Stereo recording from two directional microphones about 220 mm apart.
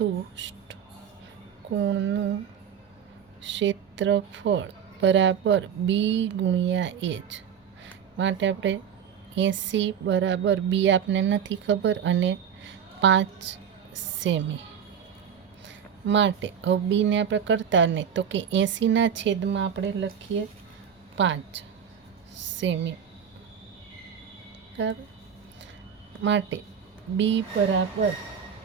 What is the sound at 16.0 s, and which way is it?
Speech, 55° right (ahead or behind).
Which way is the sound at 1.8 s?
55° right (ahead or behind).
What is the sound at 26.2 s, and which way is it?
Speech, 55° right (ahead or behind).